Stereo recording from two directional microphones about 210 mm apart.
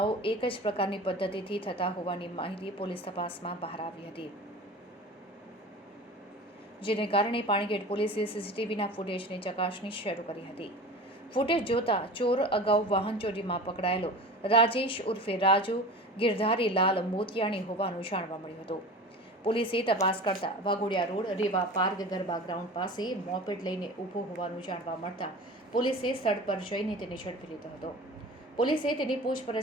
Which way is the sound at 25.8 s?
25° left (ahead or behind).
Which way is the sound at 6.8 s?
25° left (ahead or behind).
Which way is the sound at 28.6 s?
25° left (ahead or behind).